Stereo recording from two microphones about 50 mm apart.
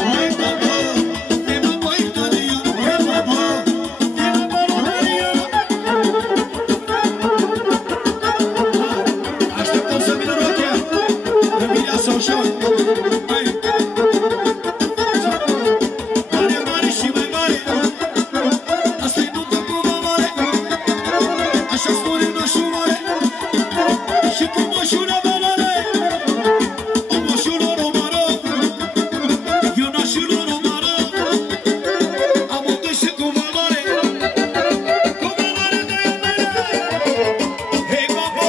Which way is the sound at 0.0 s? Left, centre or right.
Left.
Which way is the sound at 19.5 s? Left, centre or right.
Left.